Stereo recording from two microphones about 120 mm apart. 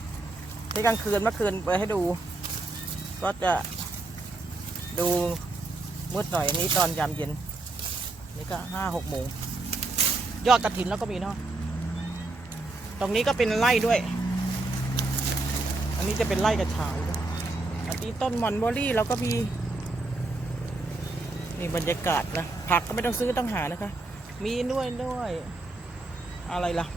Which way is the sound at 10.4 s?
5° right (ahead or behind).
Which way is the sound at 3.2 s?
15° left (ahead or behind).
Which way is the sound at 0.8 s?
20° left (ahead or behind).